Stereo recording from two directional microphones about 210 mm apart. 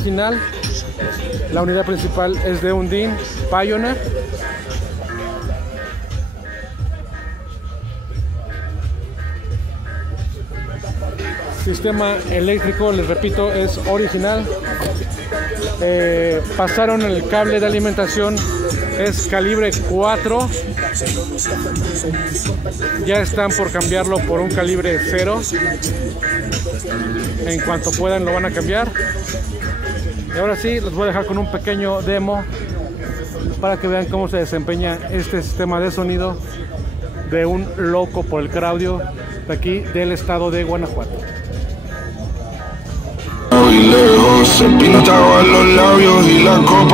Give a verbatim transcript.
Final, la unidad principal es de Undine Pioneer. Sistema eléctrico, les repito, es original. Eh, pasaron el cable de alimentación, es calibre cuatro. Ya están por cambiarlo por un calibre cero. En cuanto puedan lo van a cambiar. Y ahora sí, los voy a dejar con un pequeño demo para que vean cómo se desempeña este sistema de sonido de un loco por el Craudio de aquí del estado de Guanajuato. Y lejos se pintaba los labios y la copa.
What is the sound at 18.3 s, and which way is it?
Music, 30° right (ahead or behind).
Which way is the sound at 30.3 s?
10° left (ahead or behind).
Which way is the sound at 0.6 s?
35° left (ahead or behind).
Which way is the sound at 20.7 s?
35° right (ahead or behind).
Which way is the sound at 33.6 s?
15° left (ahead or behind).